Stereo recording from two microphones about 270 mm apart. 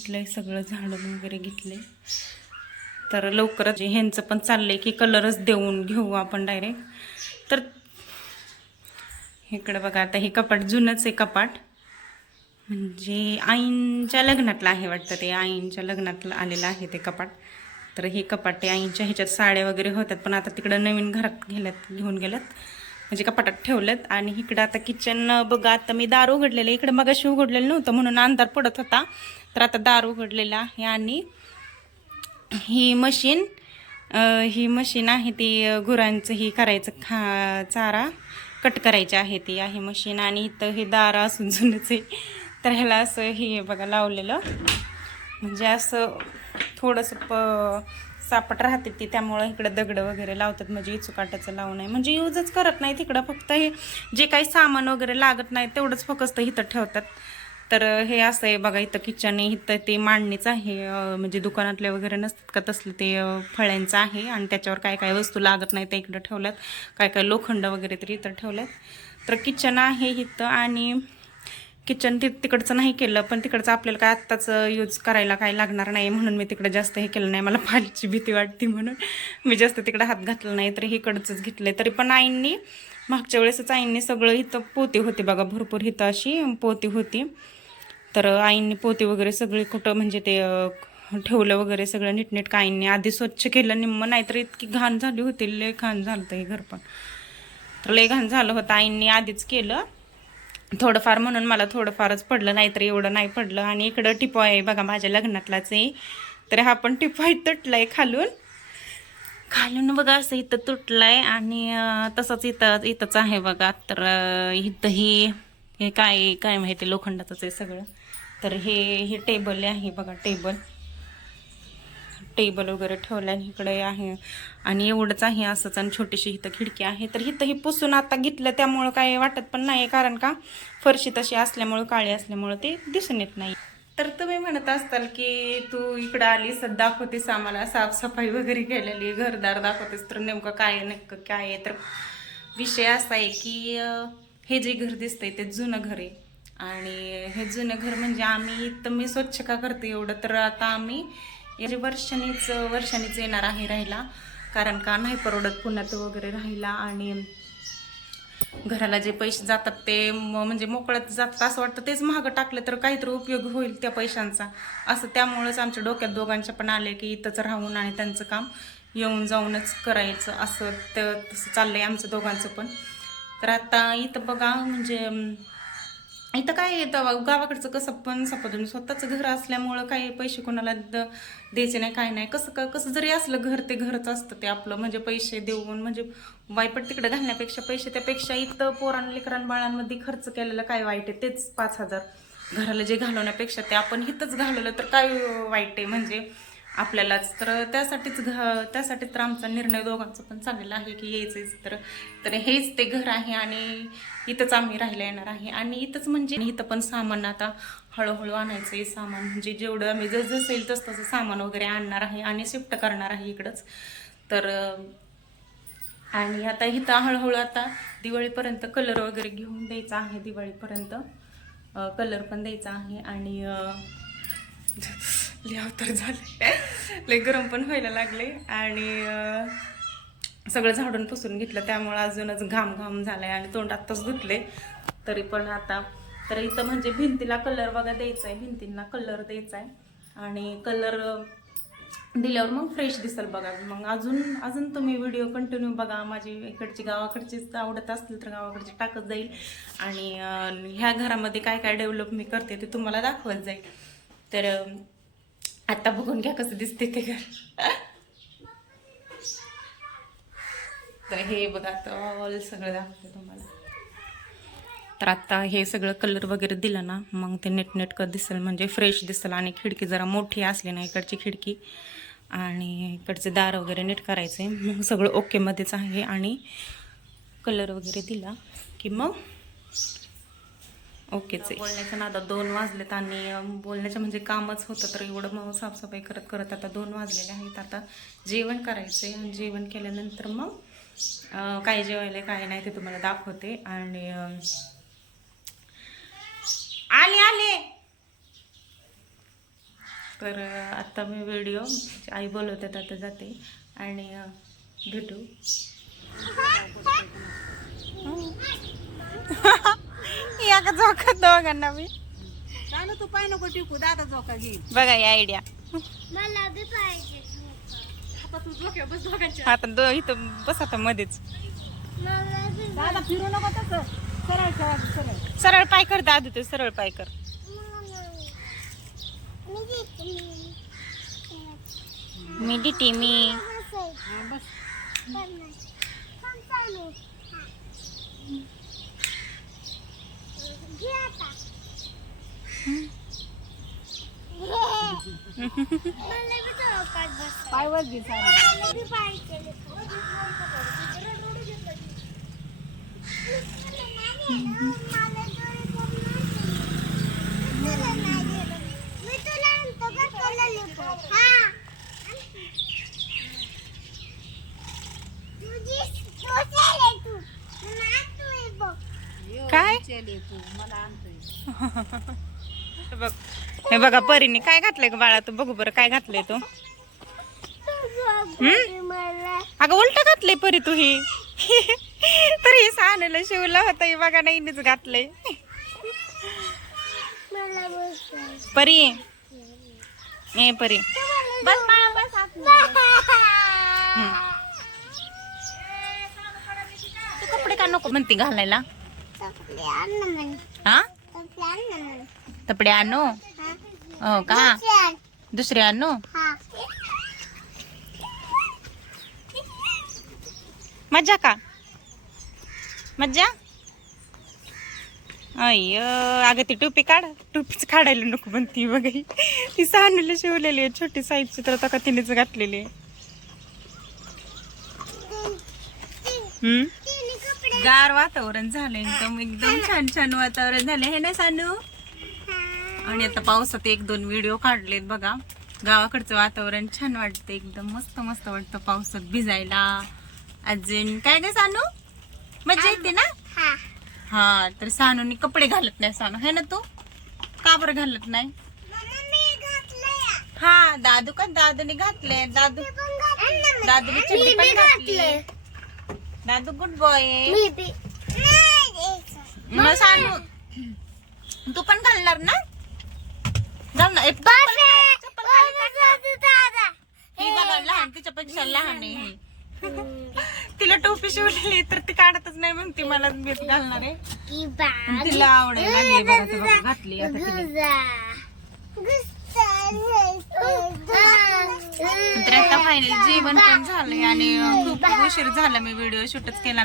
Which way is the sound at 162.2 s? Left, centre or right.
Centre.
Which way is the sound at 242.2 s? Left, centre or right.
Centre.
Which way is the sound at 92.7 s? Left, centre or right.
Centre.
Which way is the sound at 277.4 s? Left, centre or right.
Centre.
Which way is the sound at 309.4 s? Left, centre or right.
Centre.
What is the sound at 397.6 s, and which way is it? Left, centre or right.
Speech, centre.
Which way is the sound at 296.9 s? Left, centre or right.
Centre.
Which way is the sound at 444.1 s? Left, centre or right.
Centre.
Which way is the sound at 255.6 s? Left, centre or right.
Centre.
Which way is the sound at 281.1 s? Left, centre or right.
Centre.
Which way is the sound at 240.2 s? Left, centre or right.
Centre.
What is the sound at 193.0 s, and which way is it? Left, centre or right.
A woman's voice, centre.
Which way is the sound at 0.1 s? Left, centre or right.
Centre.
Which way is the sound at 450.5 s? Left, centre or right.
Centre.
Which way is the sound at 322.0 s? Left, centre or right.
Left.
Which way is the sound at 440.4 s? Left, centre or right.
Centre.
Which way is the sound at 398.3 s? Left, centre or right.
Centre.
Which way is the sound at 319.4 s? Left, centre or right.
Centre.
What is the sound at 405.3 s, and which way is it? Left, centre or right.
Speech, centre.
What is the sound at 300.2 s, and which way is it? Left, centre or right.
A woman's voice, centre.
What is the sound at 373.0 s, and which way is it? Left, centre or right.
Speech, centre.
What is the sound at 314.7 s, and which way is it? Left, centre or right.
Speech, centre.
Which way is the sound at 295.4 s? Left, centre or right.
Centre.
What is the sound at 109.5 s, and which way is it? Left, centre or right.
Speech, centre.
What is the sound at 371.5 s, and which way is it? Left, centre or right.
Bird, right.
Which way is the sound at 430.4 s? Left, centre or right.
Centre.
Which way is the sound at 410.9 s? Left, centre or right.
Centre.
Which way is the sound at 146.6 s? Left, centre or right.
Centre.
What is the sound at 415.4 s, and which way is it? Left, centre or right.
Speech, centre.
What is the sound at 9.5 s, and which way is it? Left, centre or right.
A woman's voice, centre.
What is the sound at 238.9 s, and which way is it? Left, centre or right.
A woman's voice, centre.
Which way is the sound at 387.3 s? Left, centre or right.
Left.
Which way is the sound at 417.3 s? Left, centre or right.
Centre.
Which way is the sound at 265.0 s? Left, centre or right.
Centre.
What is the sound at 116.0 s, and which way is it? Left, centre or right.
A woman's voice, centre.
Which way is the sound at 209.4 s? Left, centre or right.
Centre.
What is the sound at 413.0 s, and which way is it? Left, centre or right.
Speech, centre.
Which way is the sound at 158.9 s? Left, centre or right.
Centre.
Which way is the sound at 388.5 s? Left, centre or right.
Centre.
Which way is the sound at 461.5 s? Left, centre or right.
Centre.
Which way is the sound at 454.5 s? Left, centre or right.
Left.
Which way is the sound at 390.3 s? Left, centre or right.
Centre.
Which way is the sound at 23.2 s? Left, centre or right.
Centre.